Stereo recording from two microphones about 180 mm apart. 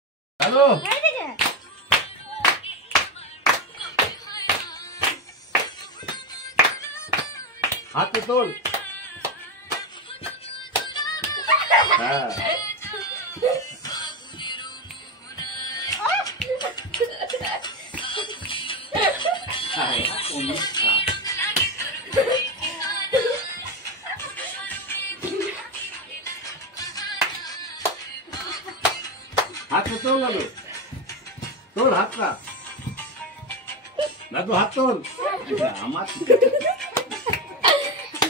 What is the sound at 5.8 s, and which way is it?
Music, 20° left (ahead or behind).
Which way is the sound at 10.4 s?
25° left (ahead or behind).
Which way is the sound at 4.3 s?
20° left (ahead or behind).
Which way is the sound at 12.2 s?
20° left (ahead or behind).